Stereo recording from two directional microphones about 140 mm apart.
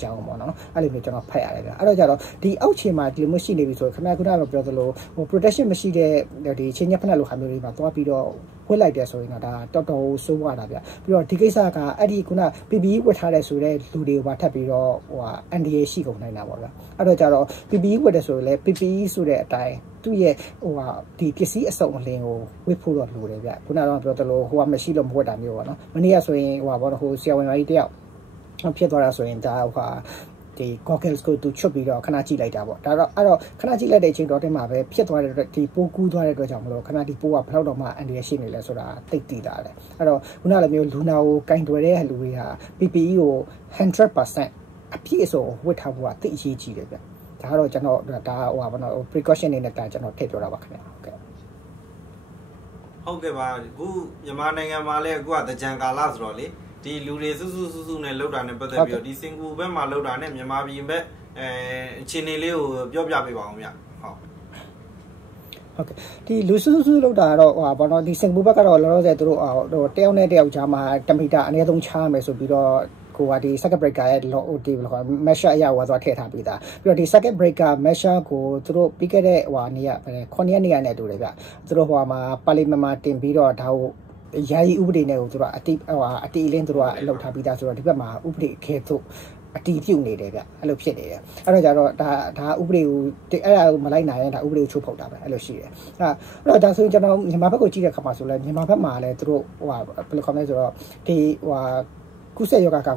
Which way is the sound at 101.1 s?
20° right (ahead or behind).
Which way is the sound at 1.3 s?
15° right (ahead or behind).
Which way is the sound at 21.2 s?
20° right (ahead or behind).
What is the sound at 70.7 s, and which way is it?
Speech, 15° right (ahead or behind).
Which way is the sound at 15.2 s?
15° right (ahead or behind).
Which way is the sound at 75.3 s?
15° right (ahead or behind).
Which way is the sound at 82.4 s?
15° right (ahead or behind).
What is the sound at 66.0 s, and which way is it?
Speech, 15° right (ahead or behind).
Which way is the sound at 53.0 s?
Centre (ahead or behind).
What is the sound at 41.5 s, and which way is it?
Speech, 20° right (ahead or behind).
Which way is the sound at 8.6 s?
20° right (ahead or behind).